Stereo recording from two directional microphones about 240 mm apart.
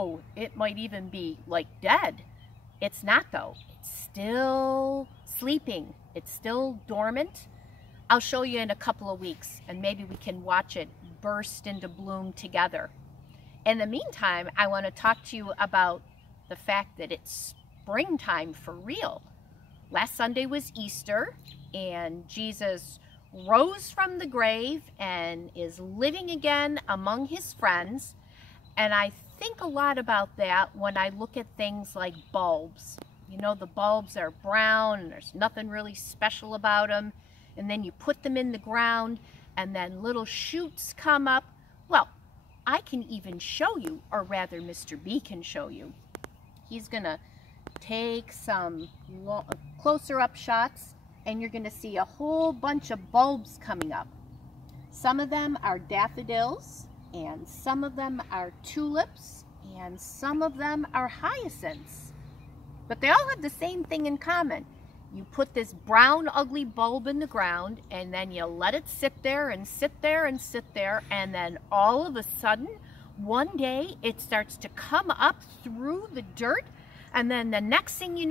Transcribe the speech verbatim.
it might even be like dead. It's not though. It's still sleeping. It's still dormant. I'll show you in a couple of weeks, and maybe we can watch it burst into bloom together. In the meantime, I want to talk to you about the fact that it's springtime for real. Last Sunday was Easter, and Jesus rose from the grave and is living again among his friends. And I think a lot about that when I look at things like bulbs. You know, the bulbs are brown and there's nothing really special about them. And then you put them in the ground and then little shoots come up. Well, I can even show you, or rather Mister B can show you. He's gonna take some closer up shots and you're gonna see a whole bunch of bulbs coming up. Some of them are daffodils, and some of them are tulips, and some of them are hyacinths. But they all have the same thing in common. You put this brown ugly bulb in the ground and then you let it sit there and sit there and sit there, and then all of a sudden one day it starts to come up through the dirt, and then the next thing you know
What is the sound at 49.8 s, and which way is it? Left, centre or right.
Speech, centre.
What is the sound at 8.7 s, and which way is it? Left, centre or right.
Speech, centre.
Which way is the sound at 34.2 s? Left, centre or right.
Centre.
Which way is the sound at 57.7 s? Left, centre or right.
Centre.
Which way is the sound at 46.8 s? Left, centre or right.
Centre.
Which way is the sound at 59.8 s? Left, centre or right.
Centre.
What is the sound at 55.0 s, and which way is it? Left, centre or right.
Speech, centre.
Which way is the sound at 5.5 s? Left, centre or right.
Centre.